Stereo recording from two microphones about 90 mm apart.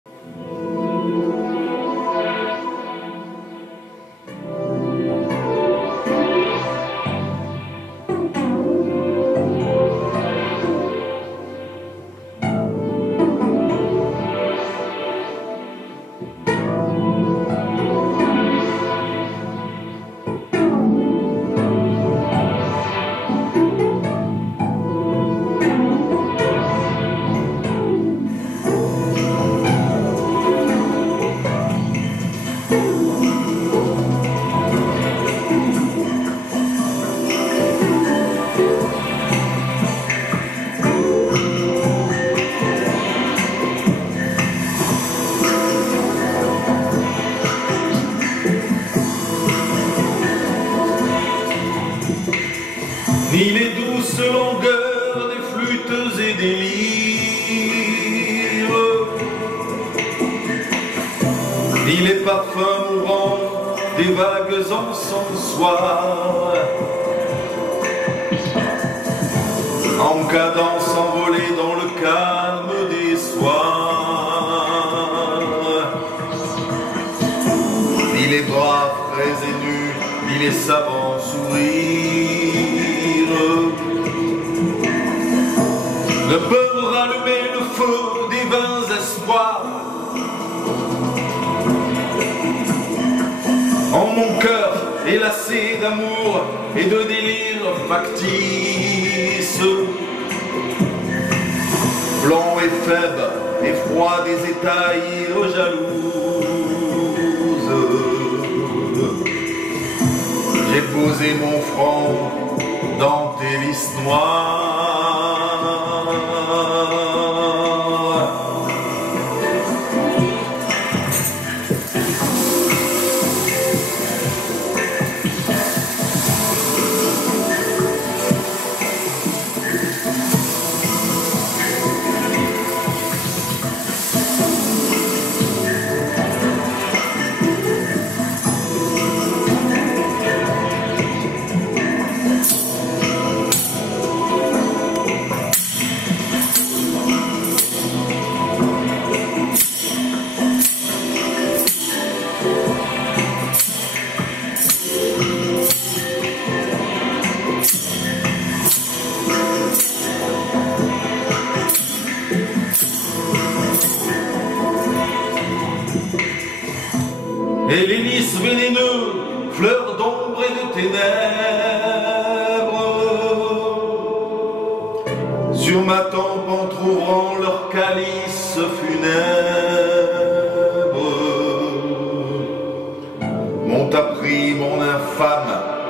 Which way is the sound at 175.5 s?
10° right (ahead or behind).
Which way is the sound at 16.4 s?
25° left (ahead or behind).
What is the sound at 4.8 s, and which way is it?
Music, 25° left (ahead or behind).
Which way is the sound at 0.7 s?
25° left (ahead or behind).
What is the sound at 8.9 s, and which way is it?
Music, 25° left (ahead or behind).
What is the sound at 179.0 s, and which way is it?
Music, 10° right (ahead or behind).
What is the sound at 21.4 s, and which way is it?
Music, 25° left (ahead or behind).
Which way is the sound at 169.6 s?
15° right (ahead or behind).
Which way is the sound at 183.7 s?
10° right (ahead or behind).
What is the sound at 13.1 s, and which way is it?
Music, 20° left (ahead or behind).